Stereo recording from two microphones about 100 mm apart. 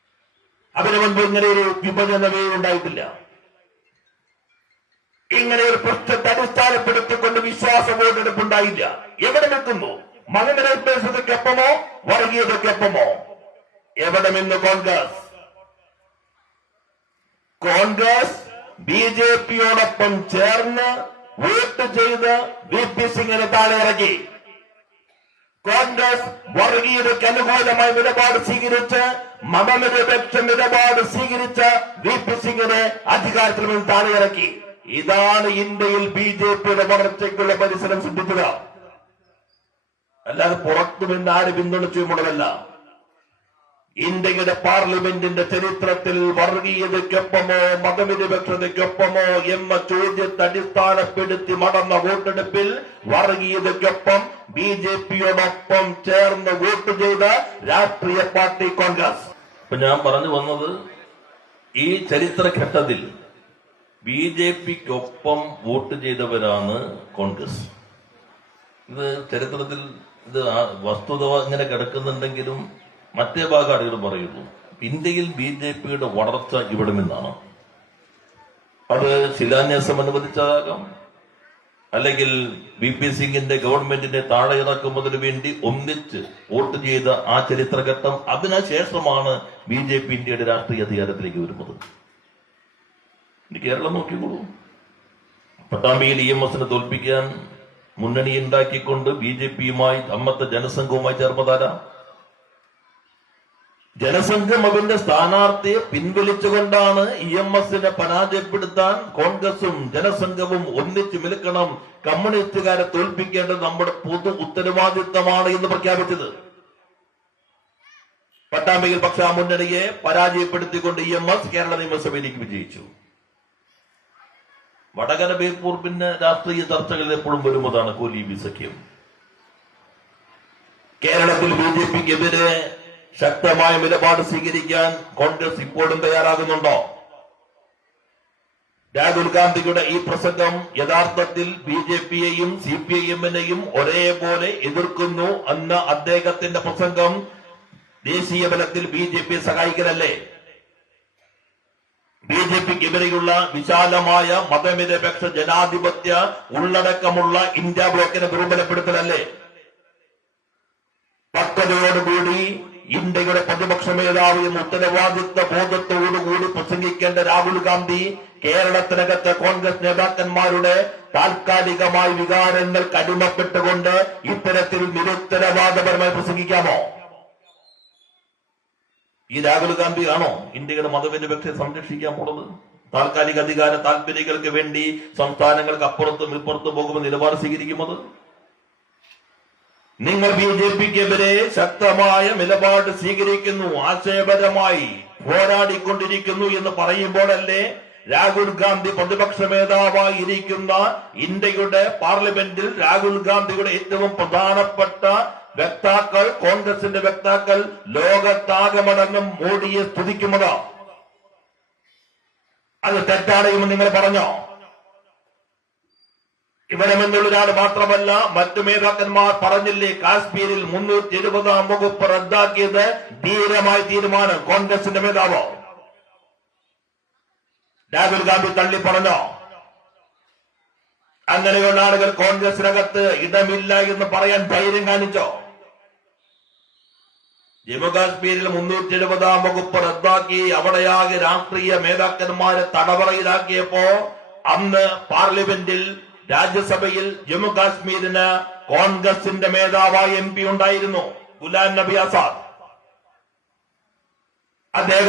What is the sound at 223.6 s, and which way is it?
A man's voice, 30° left (ahead or behind).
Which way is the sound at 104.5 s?
30° left (ahead or behind).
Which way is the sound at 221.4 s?
30° left (ahead or behind).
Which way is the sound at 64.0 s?
35° left (ahead or behind).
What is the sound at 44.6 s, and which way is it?
A man's voice, 30° left (ahead or behind).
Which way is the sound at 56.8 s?
40° left (ahead or behind).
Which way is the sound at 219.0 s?
30° left (ahead or behind).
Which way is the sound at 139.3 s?
30° left (ahead or behind).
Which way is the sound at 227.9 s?
30° left (ahead or behind).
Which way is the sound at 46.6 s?
30° left (ahead or behind).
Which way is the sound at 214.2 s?
30° left (ahead or behind).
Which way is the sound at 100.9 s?
30° left (ahead or behind).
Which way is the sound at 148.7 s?
35° left (ahead or behind).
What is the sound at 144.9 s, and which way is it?
A man's voice, 25° left (ahead or behind).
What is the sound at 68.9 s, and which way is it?
Speech, 30° left (ahead or behind).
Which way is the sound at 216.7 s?
30° left (ahead or behind).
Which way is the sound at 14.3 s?
30° left (ahead or behind).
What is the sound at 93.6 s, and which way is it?
A man's voice, 35° left (ahead or behind).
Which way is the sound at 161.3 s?
30° left (ahead or behind).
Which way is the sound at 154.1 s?
25° left (ahead or behind).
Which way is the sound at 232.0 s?
30° left (ahead or behind).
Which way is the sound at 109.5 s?
30° left (ahead or behind).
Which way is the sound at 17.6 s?
30° left (ahead or behind).